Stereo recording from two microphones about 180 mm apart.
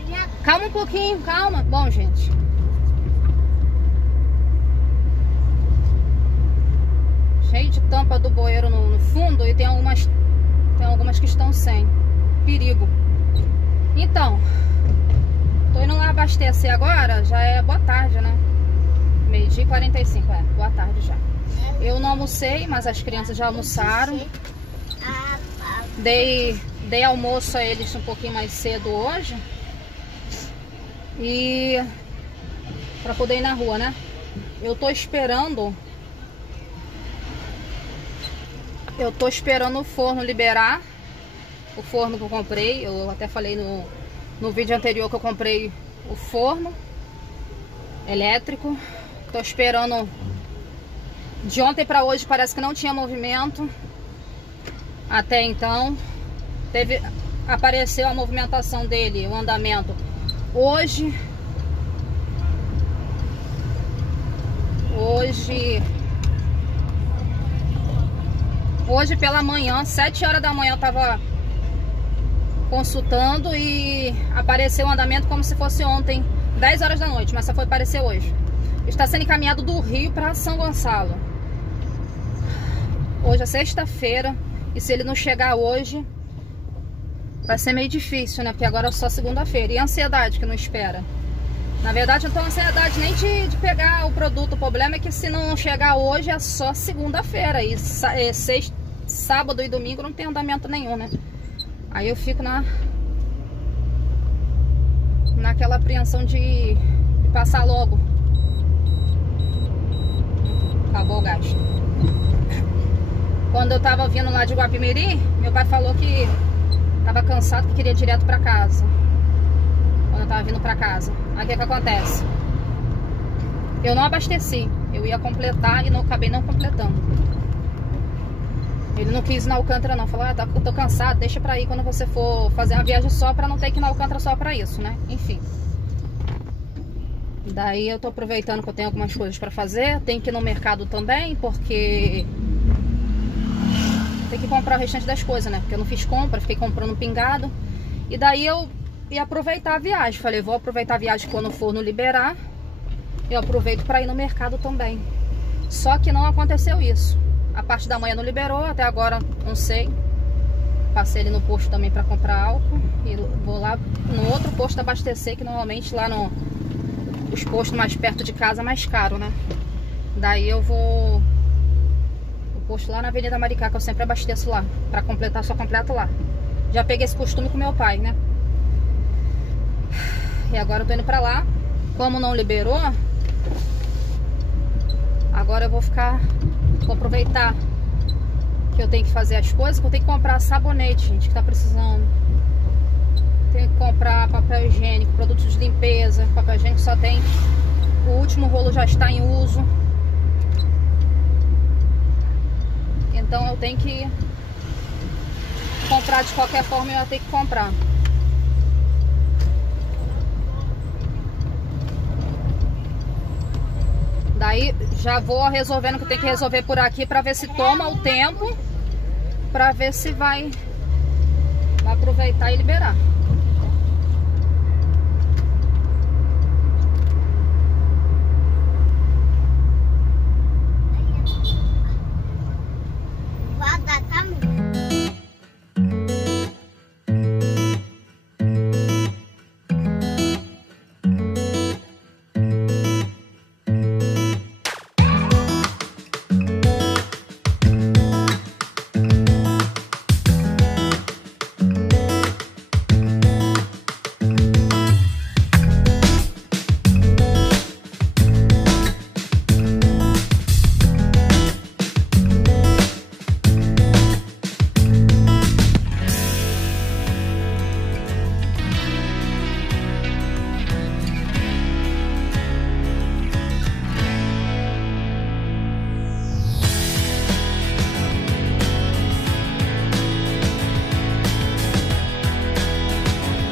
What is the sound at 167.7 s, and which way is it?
Speech, 10° left (ahead or behind).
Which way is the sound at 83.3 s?
15° left (ahead or behind).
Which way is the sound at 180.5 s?
15° left (ahead or behind).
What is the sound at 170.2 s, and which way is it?
Speech, 10° left (ahead or behind).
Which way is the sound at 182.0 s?
20° left (ahead or behind).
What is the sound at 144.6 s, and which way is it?
Speech, 15° left (ahead or behind).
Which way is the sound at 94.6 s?
15° left (ahead or behind).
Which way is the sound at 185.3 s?
15° left (ahead or behind).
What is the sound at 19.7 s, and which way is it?
Speech, 15° left (ahead or behind).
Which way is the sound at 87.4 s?
15° left (ahead or behind).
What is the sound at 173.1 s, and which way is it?
Speech, 15° left (ahead or behind).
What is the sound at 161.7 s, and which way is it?
Speech, 15° left (ahead or behind).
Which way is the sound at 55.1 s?
15° left (ahead or behind).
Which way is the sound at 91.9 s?
15° left (ahead or behind).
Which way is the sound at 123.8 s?
15° left (ahead or behind).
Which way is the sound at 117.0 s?
15° left (ahead or behind).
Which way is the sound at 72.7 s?
15° left (ahead or behind).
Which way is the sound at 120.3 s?
15° left (ahead or behind).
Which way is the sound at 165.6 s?
15° left (ahead or behind).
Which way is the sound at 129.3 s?
15° left (ahead or behind).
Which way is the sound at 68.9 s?
15° left (ahead or behind).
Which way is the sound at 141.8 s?
15° left (ahead or behind).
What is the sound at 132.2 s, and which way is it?
Speech, 15° left (ahead or behind).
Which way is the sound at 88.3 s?
20° left (ahead or behind).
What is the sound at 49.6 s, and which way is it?
Speech, 15° left (ahead or behind).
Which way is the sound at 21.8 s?
15° left (ahead or behind).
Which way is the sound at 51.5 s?
15° left (ahead or behind).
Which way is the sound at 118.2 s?
20° left (ahead or behind).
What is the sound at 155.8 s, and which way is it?
Speech, 20° left (ahead or behind).